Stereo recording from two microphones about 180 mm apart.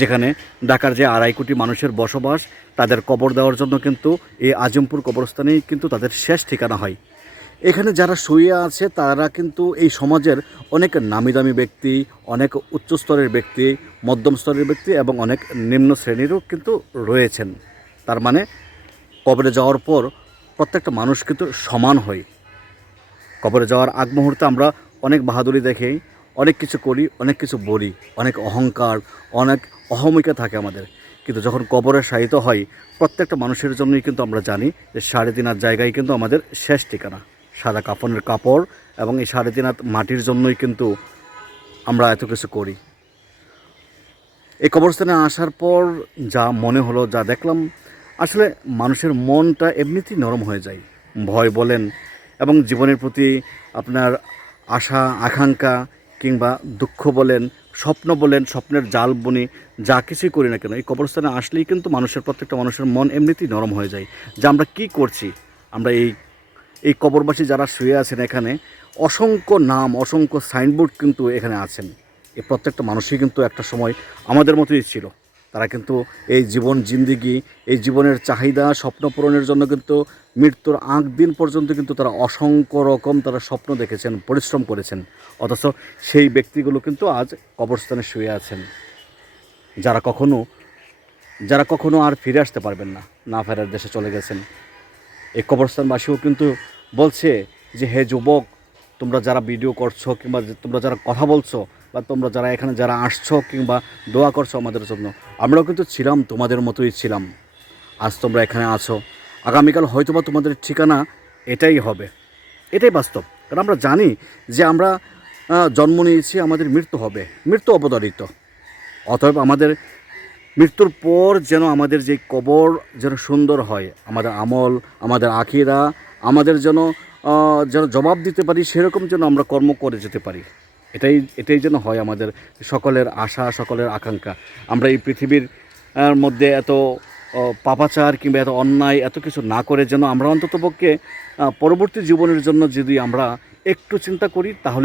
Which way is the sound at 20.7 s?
15° right (ahead or behind).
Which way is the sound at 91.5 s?
15° right (ahead or behind).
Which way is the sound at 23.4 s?
10° right (ahead or behind).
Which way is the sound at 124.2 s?
15° right (ahead or behind).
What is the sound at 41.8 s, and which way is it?
A man's voice, 15° right (ahead or behind).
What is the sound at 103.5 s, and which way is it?
Speech, 15° right (ahead or behind).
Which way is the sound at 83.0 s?
20° right (ahead or behind).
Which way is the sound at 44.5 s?
20° right (ahead or behind).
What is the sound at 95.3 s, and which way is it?
Speech, 15° right (ahead or behind).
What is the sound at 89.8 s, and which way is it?
Speech, 15° right (ahead or behind).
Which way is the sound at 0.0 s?
10° right (ahead or behind).